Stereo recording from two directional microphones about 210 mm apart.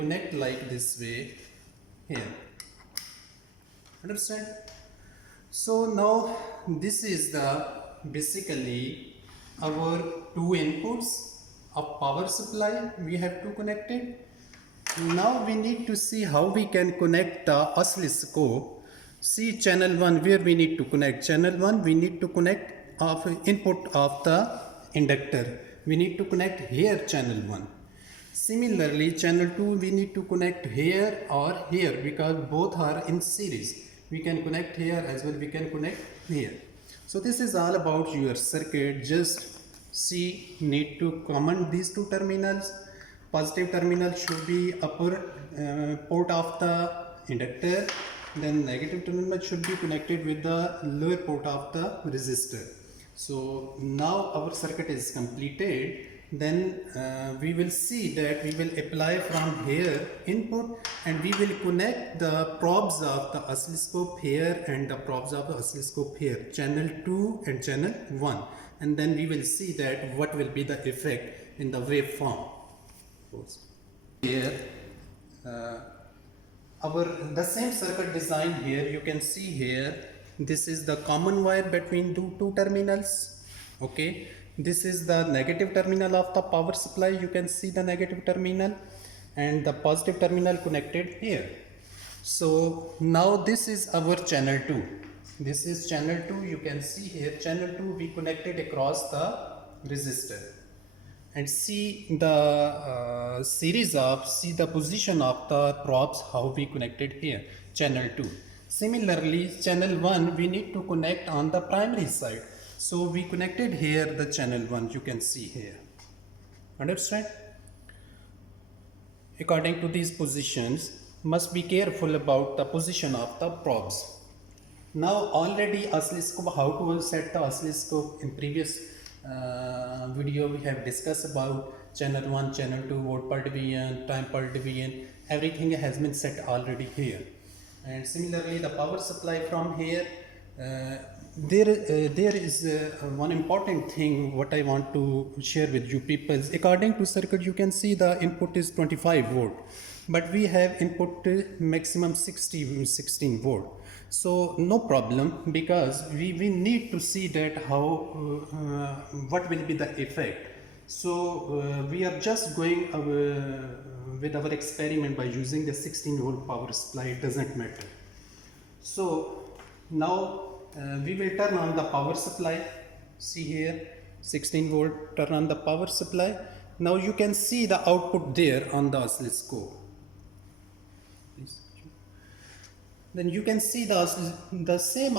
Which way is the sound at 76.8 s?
15° right (ahead or behind).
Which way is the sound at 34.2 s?
45° right (ahead or behind).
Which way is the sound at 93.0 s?
55° right (ahead or behind).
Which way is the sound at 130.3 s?
45° right (ahead or behind).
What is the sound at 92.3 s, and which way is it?
A man's voice, 50° right (ahead or behind).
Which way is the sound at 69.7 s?
55° right (ahead or behind).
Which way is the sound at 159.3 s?
10° right (ahead or behind).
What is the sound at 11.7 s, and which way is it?
Speech, 30° right (ahead or behind).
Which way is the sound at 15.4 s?
45° right (ahead or behind).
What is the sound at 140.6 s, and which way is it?
Speech, 50° right (ahead or behind).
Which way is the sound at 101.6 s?
40° right (ahead or behind).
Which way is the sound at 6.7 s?
55° right (ahead or behind).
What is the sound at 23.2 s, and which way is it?
A man's voice, 55° right (ahead or behind).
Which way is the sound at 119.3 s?
40° right (ahead or behind).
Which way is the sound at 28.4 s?
50° right (ahead or behind).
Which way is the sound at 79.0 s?
50° right (ahead or behind).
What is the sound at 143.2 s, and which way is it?
Speech, 45° right (ahead or behind).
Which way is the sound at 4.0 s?
55° right (ahead or behind).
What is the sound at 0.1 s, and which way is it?
A woman's voice, 45° right (ahead or behind).